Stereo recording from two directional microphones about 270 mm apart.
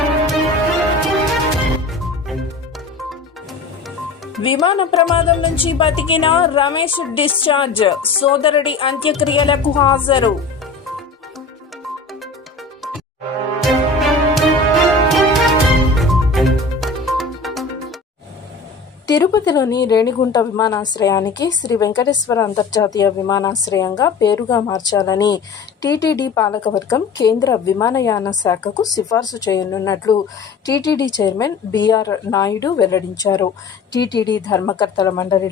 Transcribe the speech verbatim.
విమాన ప్రమాదం నుంచి బతికిన రమేష్ డిశ్చార్జ్, సోదరుడి అంత్యక్రియలకు హాజరు. తిరుపతిలోని రేణిగుంట విమానాశ్రయానికి శ్రీ వెంకటేశ్వర అంతర్జాతీయ విమానాశ్రయంగా పేరుగా మార్చాలని టీటీడీ పాలకవర్గం కేంద్ర విమానయాన శాఖకు సిఫార్సు చేయనున్నట్లు టీటీడీ చైర్మన్ బీఆర్ నాయుడు వెల్లడించారు. టీటీడీ ధర్మకర్తల మండలి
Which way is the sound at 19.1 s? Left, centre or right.
Centre.